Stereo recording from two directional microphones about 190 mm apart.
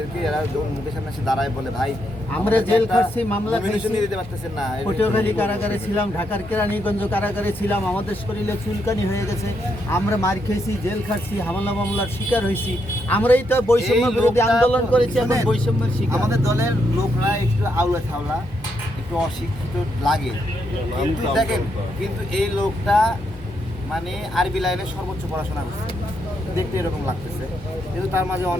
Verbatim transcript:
এরা যখন মুখের সামনে এসে দাঁড়ায় বলে ভাই আমরা জেল খাটছি, মামলা খাইছি, দিতে পারতেছেন না, পটুয়াখালী কারাগারে ছিলাম, ঢাকার কেরানীগঞ্জ কারাগারে ছিলাম, আমাদের শরীরে চুলকানি হয়ে গেছে, আমরা মার খেয়েছি, জেল খাটছি, হামলা মামলার শিকার হয়েছি, আমরাই তো বৈষম্য বিরোধী আন্দোলন করেছি, আমরা বৈষম্যের শিকার। আমাদের দলের লোকরা একটু আউলা ছাওলা, একটু অশিক্ষিত লাগে, কিন্তু দেখেন কিন্তু এই লোকটা মানে আরবি লাইনে সর্বোচ্চ পড়াশোনা করছে, দেখতে এরকম লাগতেছে, কিন্তু তার মাঝে অনেক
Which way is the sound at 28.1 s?
10° right (ahead or behind).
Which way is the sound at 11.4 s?
10° left (ahead or behind).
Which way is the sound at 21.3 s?
Centre (ahead or behind).